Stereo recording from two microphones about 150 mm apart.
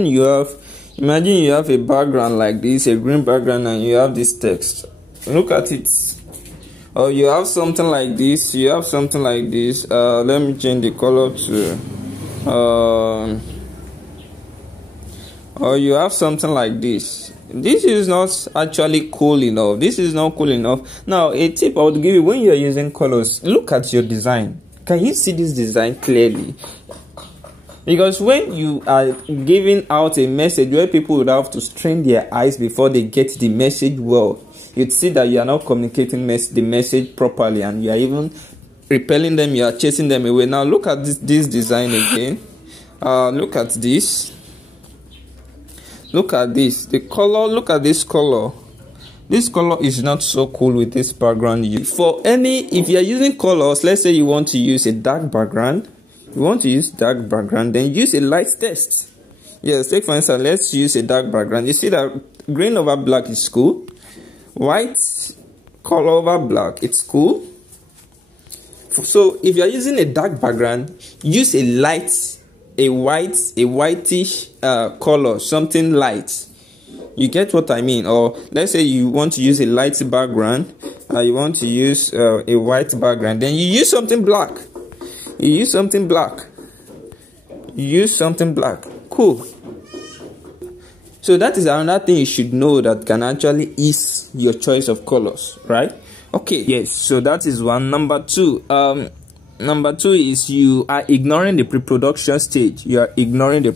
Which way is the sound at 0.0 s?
10° right (ahead or behind).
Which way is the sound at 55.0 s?
5° left (ahead or behind).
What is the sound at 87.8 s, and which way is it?
Speech, 10° left (ahead or behind).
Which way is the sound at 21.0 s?
5° right (ahead or behind).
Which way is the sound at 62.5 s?
10° left (ahead or behind).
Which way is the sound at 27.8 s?
10° right (ahead or behind).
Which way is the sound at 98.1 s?
30° left (ahead or behind).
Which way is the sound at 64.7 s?
10° left (ahead or behind).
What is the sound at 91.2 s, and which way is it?
Speech, centre (ahead or behind).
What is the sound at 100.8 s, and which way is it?
Speech, 10° left (ahead or behind).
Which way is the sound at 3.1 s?
10° right (ahead or behind).